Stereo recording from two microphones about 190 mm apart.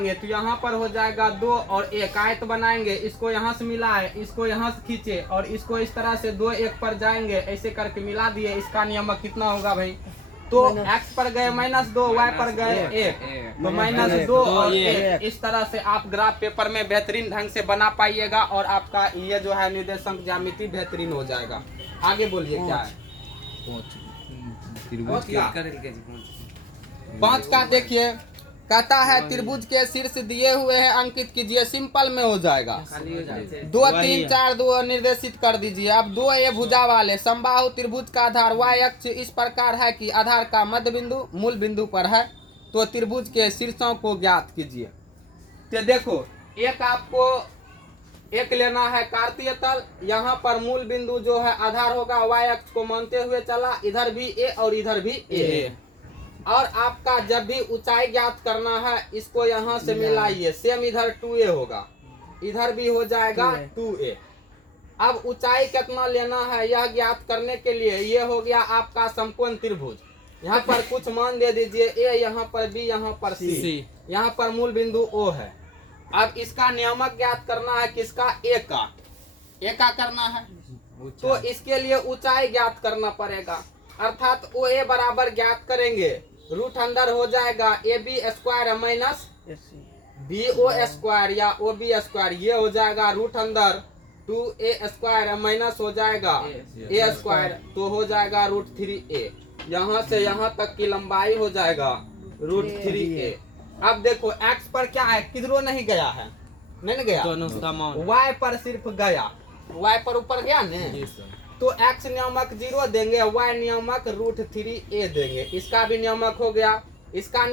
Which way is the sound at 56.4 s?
15° left (ahead or behind).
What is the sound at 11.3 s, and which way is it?
Speech, 15° right (ahead or behind).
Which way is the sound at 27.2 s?
30° left (ahead or behind).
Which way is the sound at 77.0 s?
15° left (ahead or behind).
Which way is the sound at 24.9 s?
55° left (ahead or behind).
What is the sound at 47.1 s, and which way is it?
A man's voice, 10° left (ahead or behind).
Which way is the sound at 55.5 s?
35° left (ahead or behind).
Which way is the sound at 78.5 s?
30° left (ahead or behind).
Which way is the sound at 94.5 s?
15° left (ahead or behind).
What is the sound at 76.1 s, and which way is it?
A woman's voice, 30° left (ahead or behind).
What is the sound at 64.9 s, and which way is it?
A man's voice, 20° left (ahead or behind).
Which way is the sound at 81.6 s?
15° left (ahead or behind).